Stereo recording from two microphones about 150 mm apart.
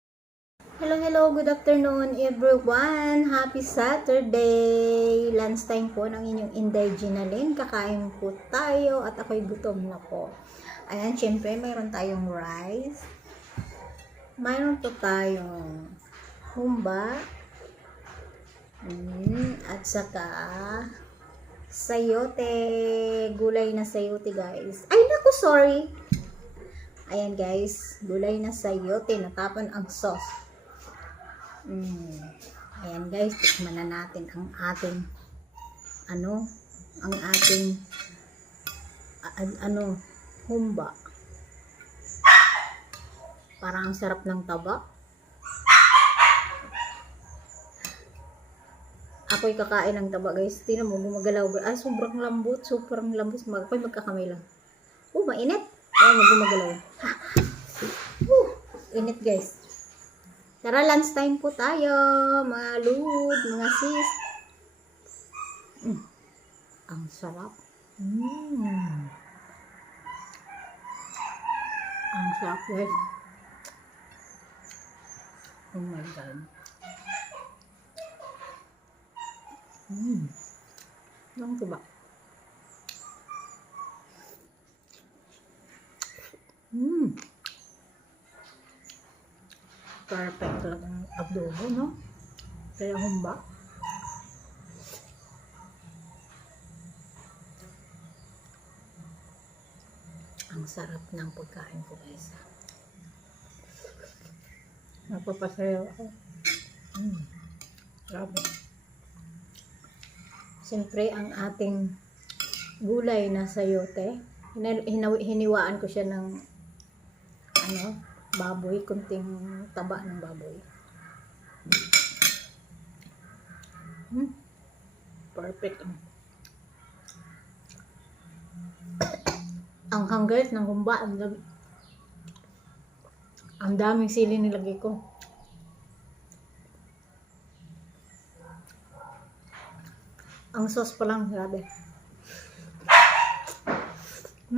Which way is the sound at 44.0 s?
Centre (ahead or behind).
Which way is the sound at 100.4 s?
5° left (ahead or behind).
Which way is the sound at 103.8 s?
Centre (ahead or behind).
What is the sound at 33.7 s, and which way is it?
Speech, 5° left (ahead or behind).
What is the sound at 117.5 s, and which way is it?
Cutlery, 15° right (ahead or behind).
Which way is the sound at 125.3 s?
Centre (ahead or behind).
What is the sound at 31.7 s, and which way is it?
Speech, 5° left (ahead or behind).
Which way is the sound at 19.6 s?
5° left (ahead or behind).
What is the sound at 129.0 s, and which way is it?
Cough, 5° left (ahead or behind).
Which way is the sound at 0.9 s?
5° left (ahead or behind).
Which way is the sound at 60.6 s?
Centre (ahead or behind).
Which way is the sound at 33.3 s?
20° right (ahead or behind).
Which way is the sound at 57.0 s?
Centre (ahead or behind).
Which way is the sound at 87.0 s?
Centre (ahead or behind).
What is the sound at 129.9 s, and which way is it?
Speech, 5° left (ahead or behind).